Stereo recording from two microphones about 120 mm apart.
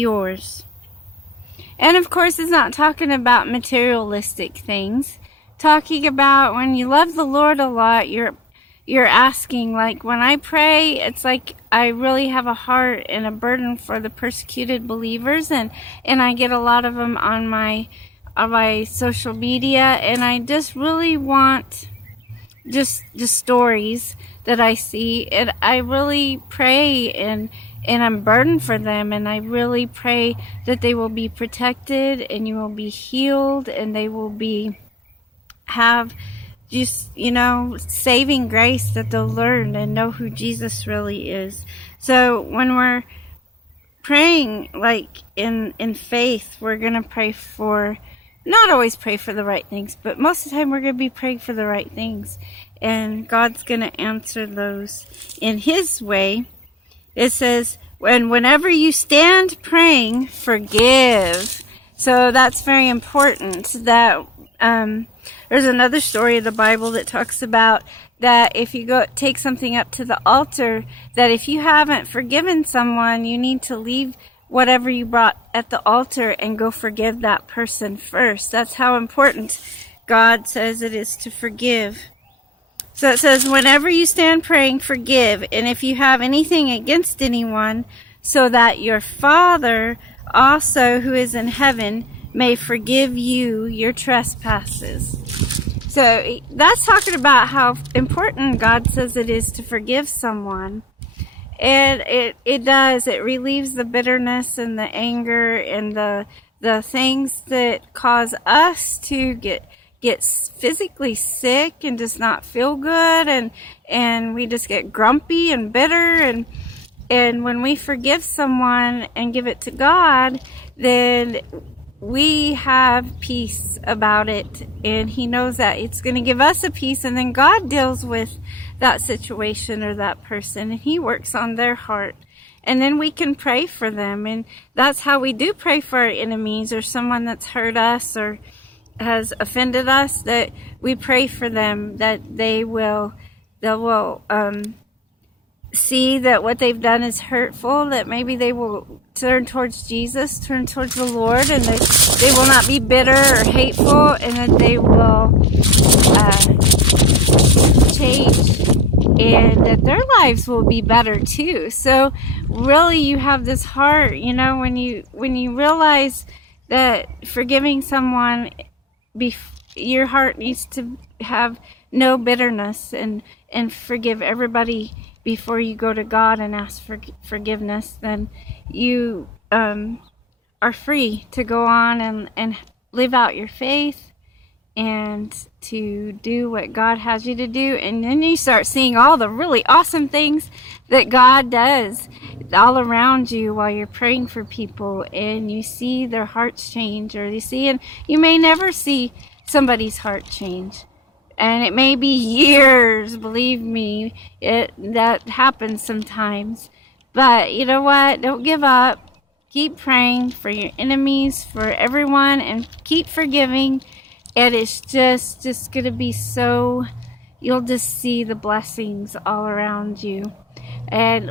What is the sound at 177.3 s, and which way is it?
Speech, 25° left (ahead or behind).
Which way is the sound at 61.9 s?
15° left (ahead or behind).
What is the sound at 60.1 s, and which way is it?
Speech, 30° left (ahead or behind).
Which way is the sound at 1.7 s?
20° left (ahead or behind).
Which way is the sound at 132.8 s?
20° left (ahead or behind).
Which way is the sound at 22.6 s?
15° left (ahead or behind).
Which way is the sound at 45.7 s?
10° left (ahead or behind).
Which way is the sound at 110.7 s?
15° left (ahead or behind).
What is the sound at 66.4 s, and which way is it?
Speech, 15° left (ahead or behind).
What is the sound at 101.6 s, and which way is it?
Speech, 15° left (ahead or behind).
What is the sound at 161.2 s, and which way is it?
Speech, 25° left (ahead or behind).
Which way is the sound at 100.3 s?
25° left (ahead or behind).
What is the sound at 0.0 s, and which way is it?
Speech, 15° left (ahead or behind).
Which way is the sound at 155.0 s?
40° left (ahead or behind).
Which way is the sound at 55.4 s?
10° left (ahead or behind).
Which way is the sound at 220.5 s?
20° left (ahead or behind).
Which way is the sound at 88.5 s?
15° left (ahead or behind).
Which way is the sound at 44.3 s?
10° left (ahead or behind).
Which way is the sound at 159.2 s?
25° left (ahead or behind).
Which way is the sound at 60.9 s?
5° left (ahead or behind).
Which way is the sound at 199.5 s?
25° left (ahead or behind).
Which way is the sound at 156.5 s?
45° right (ahead or behind).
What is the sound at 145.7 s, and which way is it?
A woman's voice, 10° left (ahead or behind).